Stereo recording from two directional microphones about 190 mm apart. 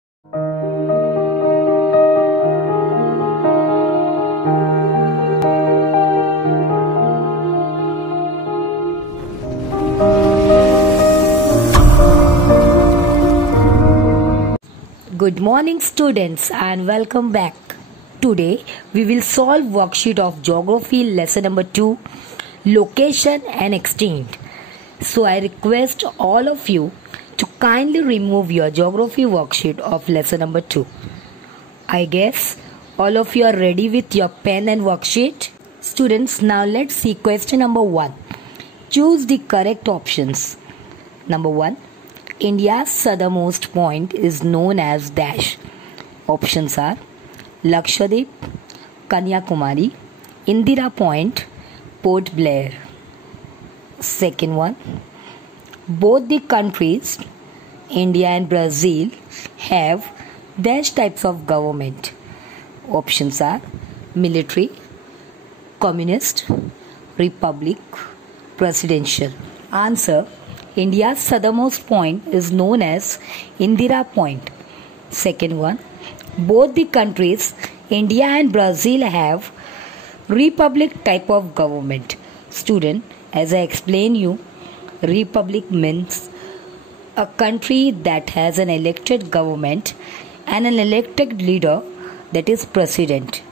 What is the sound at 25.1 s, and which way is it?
A woman's voice, 40° right (ahead or behind).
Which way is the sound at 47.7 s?
35° right (ahead or behind).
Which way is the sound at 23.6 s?
45° right (ahead or behind).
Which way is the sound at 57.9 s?
35° right (ahead or behind).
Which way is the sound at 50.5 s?
35° right (ahead or behind).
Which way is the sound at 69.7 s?
30° right (ahead or behind).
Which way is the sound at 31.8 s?
40° right (ahead or behind).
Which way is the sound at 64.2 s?
35° right (ahead or behind).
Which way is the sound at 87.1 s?
35° right (ahead or behind).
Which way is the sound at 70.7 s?
35° right (ahead or behind).